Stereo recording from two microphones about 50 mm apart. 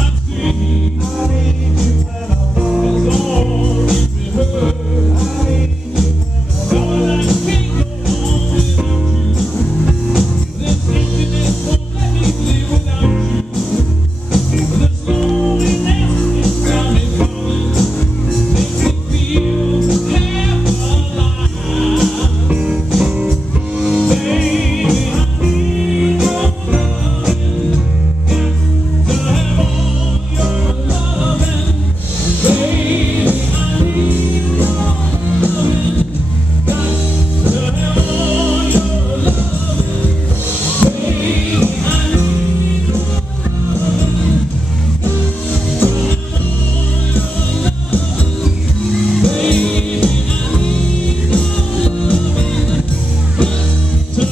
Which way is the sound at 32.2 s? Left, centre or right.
Right.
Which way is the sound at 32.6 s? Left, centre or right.
Right.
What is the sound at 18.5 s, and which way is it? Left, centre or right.
Music, centre.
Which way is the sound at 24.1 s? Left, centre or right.
Centre.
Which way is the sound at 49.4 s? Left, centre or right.
Centre.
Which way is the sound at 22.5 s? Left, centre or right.
Right.